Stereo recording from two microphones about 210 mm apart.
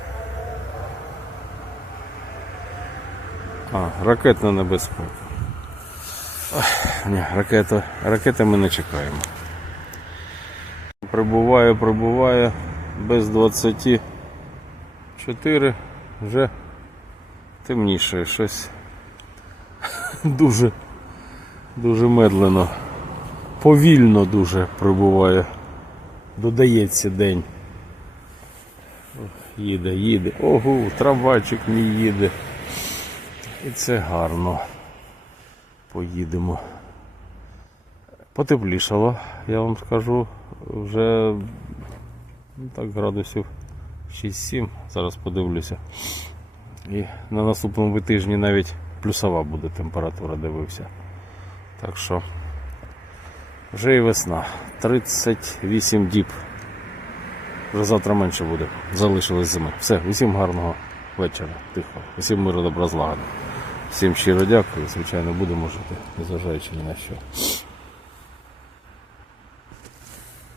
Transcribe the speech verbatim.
А, ракетна небезпека. Ні, ракета, ракети ми не чекаємо. Прибуваю, прибуваю, без двадцяти чотири вже темніше, щось дуже, дуже медленно, повільно дуже прибуває, додається день. Їде, їде, ого, трамвайчик не їде. І це гарно. Поїдемо. Потеплішало, я вам скажу, вже ну, так градусів шість-сім, зараз подивлюся. І на наступному тижні навіть плюсова буде температура, дивився. Так що вже і весна. тридцять вісім діб. Вже завтра менше буде. Залишилось зими. Все, усім гарного вечора, тихо. Усім миру, добра, злагоди. Всім щиро дякую. Звичайно, будемо жити, незважаючи ні на що.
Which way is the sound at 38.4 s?
15° left (ahead or behind).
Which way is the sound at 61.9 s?
10° left (ahead or behind).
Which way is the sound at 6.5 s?
10° left (ahead or behind).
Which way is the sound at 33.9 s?
15° left (ahead or behind).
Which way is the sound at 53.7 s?
15° left (ahead or behind).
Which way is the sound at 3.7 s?
15° left (ahead or behind).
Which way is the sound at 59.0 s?
10° right (ahead or behind).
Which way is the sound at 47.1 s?
15° left (ahead or behind).